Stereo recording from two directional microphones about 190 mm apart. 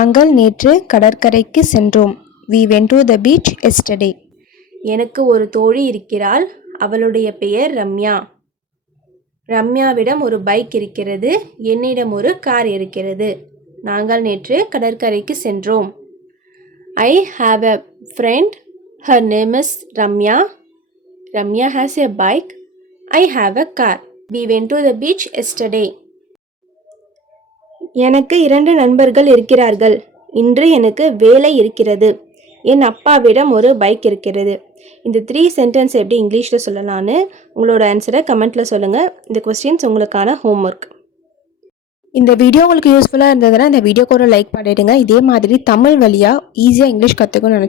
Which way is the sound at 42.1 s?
55° left (ahead or behind).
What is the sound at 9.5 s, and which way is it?
A woman's voice, 50° right (ahead or behind).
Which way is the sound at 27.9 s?
35° right (ahead or behind).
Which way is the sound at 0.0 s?
45° left (ahead or behind).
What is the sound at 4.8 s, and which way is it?
A woman's voice, 45° right (ahead or behind).